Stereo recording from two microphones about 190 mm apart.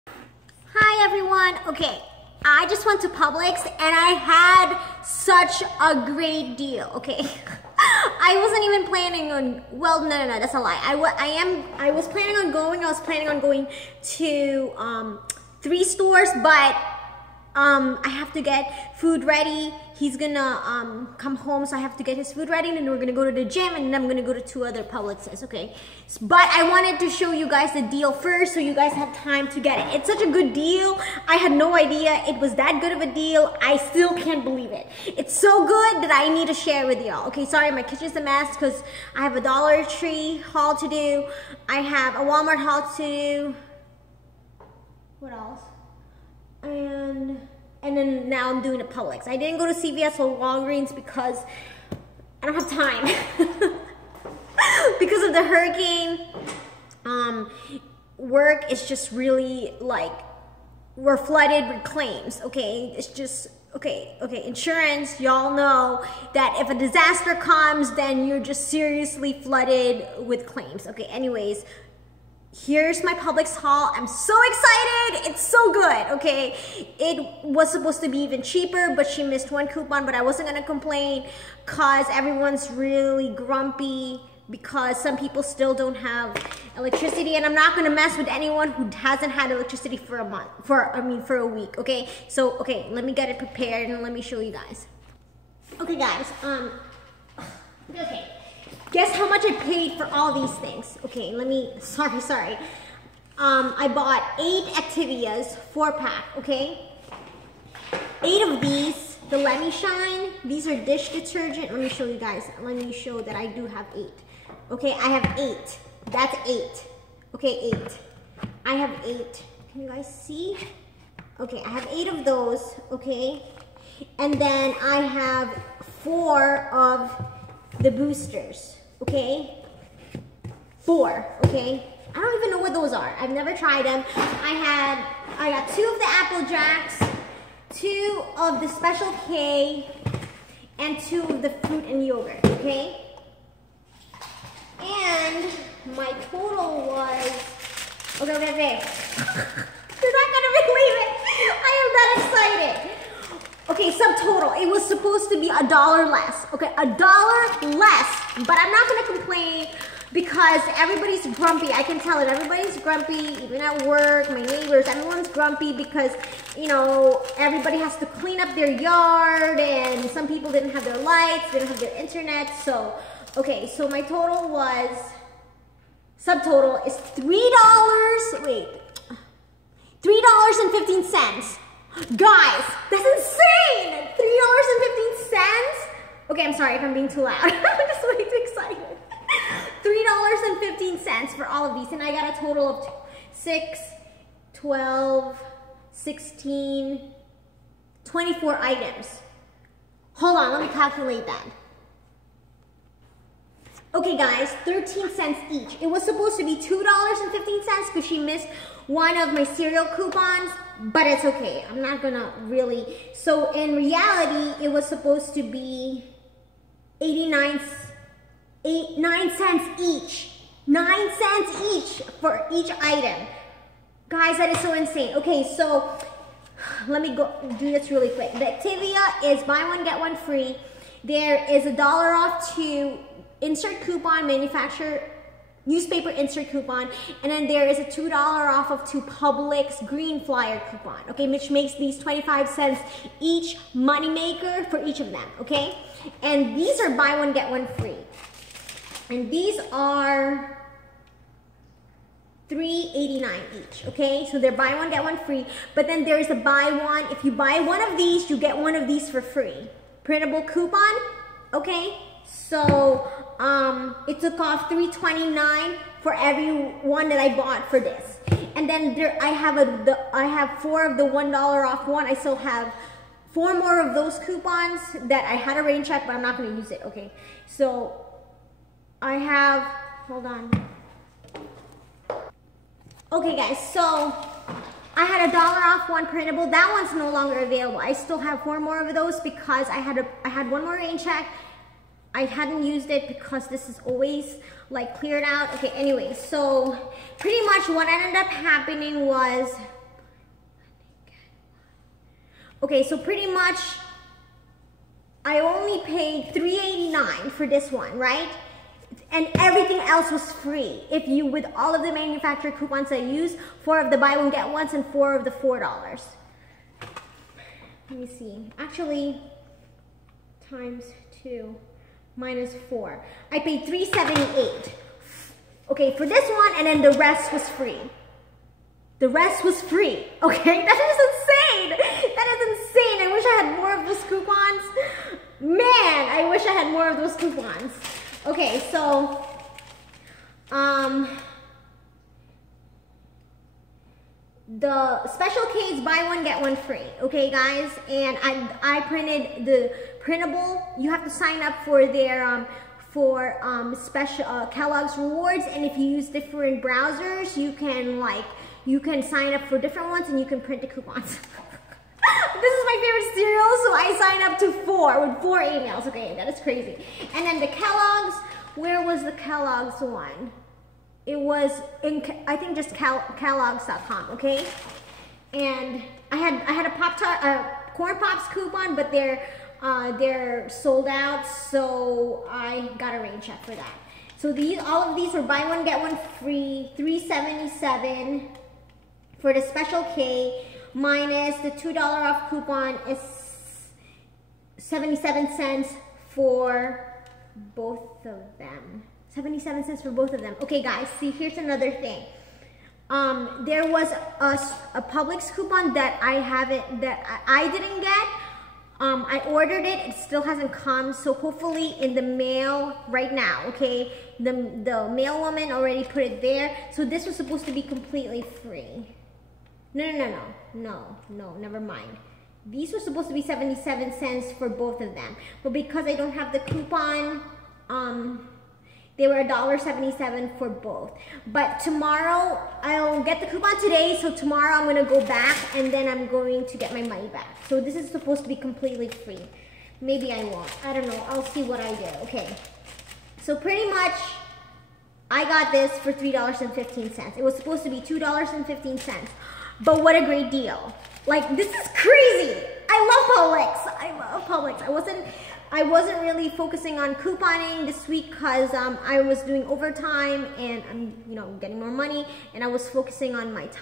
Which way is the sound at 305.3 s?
10° right (ahead or behind).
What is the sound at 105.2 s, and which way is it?
A woman's voice, 15° right (ahead or behind).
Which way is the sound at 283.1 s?
20° right (ahead or behind).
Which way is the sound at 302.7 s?
10° right (ahead or behind).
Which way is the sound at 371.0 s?
10° right (ahead or behind).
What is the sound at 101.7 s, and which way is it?
A woman's voice, 15° right (ahead or behind).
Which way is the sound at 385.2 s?
10° right (ahead or behind).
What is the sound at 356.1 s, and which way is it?
A woman's voice, 10° right (ahead or behind).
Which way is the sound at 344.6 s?
10° right (ahead or behind).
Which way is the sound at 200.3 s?
15° right (ahead or behind).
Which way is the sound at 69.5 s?
Centre (ahead or behind).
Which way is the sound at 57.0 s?
Centre (ahead or behind).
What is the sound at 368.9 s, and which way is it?
A woman's voice, 10° right (ahead or behind).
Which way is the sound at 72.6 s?
Centre (ahead or behind).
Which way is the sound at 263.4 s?
10° right (ahead or behind).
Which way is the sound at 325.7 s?
10° right (ahead or behind).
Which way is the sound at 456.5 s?
10° right (ahead or behind).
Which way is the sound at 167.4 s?
10° right (ahead or behind).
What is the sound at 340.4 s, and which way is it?
A woman's voice, 10° right (ahead or behind).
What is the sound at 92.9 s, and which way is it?
A woman's voice, centre (ahead or behind).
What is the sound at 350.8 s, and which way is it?
A woman's voice, 10° right (ahead or behind).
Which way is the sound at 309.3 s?
15° right (ahead or behind).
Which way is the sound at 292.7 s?
5° right (ahead or behind).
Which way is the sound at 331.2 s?
10° right (ahead or behind).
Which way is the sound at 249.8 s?
10° right (ahead or behind).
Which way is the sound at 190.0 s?
10° right (ahead or behind).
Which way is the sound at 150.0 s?
15° right (ahead or behind).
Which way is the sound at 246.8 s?
15° right (ahead or behind).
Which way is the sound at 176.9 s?
15° right (ahead or behind).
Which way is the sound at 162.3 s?
15° right (ahead or behind).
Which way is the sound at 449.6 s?
10° right (ahead or behind).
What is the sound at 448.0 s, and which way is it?
A woman's voice, 10° right (ahead or behind).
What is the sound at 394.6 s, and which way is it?
A woman's voice, 10° right (ahead or behind).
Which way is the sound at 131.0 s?
20° right (ahead or behind).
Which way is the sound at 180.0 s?
15° right (ahead or behind).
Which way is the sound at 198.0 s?
15° right (ahead or behind).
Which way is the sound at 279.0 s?
10° right (ahead or behind).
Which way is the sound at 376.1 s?
10° right (ahead or behind).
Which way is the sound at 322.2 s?
10° right (ahead or behind).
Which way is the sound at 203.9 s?
15° right (ahead or behind).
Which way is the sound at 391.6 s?
10° right (ahead or behind).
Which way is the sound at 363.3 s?
10° right (ahead or behind).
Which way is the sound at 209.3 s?
10° right (ahead or behind).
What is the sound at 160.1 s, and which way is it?
A woman's voice, 10° right (ahead or behind).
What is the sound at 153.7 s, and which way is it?
A woman's voice, 10° right (ahead or behind).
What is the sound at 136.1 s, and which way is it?
A woman's voice, 15° right (ahead or behind).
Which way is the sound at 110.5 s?
15° right (ahead or behind).